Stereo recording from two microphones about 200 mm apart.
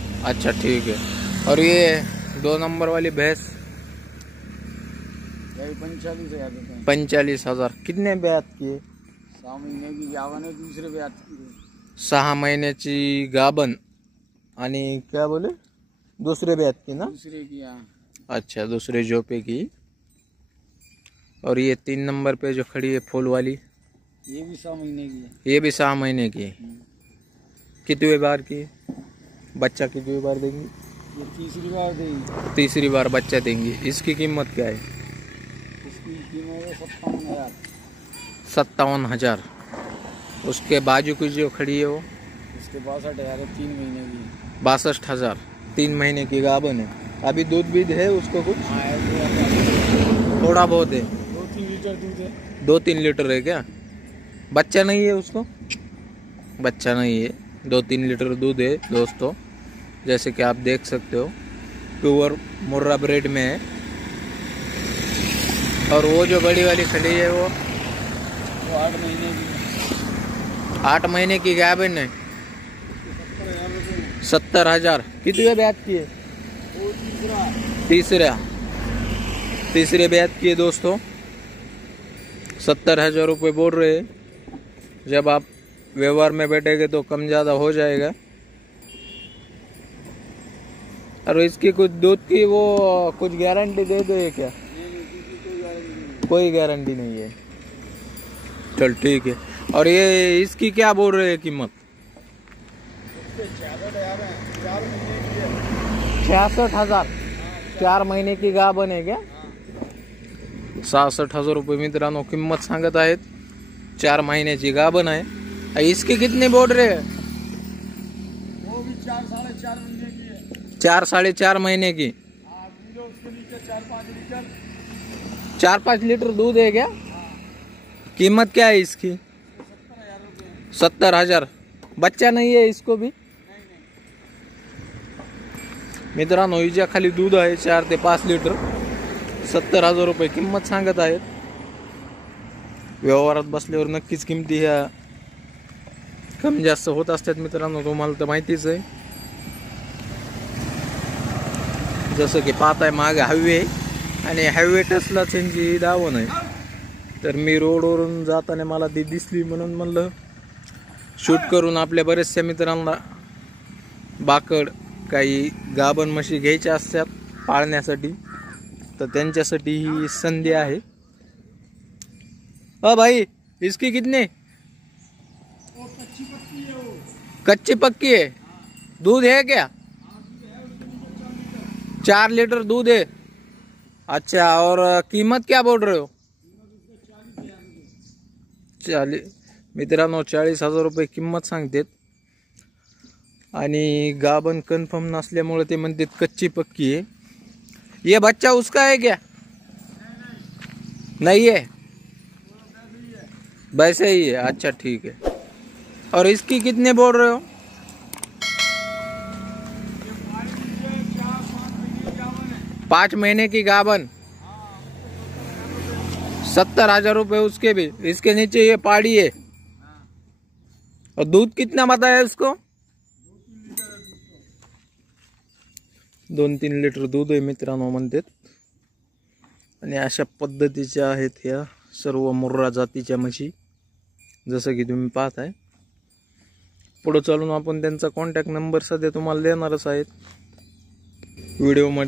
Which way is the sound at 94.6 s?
55° right (ahead or behind).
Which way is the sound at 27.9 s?
10° right (ahead or behind).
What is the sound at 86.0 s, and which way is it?
A man's voice, 5° right (ahead or behind).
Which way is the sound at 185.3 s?
Centre (ahead or behind).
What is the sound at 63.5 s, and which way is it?
Vehicle, 60° right (ahead or behind).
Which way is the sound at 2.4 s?
5° right (ahead or behind).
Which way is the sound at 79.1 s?
35° right (ahead or behind).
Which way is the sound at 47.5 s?
60° right (ahead or behind).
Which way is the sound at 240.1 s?
25° right (ahead or behind).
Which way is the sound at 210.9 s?
35° left (ahead or behind).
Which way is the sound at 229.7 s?
5° right (ahead or behind).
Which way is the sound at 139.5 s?
Centre (ahead or behind).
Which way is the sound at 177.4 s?
Centre (ahead or behind).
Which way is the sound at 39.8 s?
25° right (ahead or behind).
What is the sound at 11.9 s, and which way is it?
Speech, 5° right (ahead or behind).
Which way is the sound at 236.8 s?
5° right (ahead or behind).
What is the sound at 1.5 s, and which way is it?
Speech, centre (ahead or behind).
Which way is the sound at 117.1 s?
30° left (ahead or behind).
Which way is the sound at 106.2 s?
15° left (ahead or behind).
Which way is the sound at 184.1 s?
10° right (ahead or behind).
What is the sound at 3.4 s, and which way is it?
Vehicle, 55° left (ahead or behind).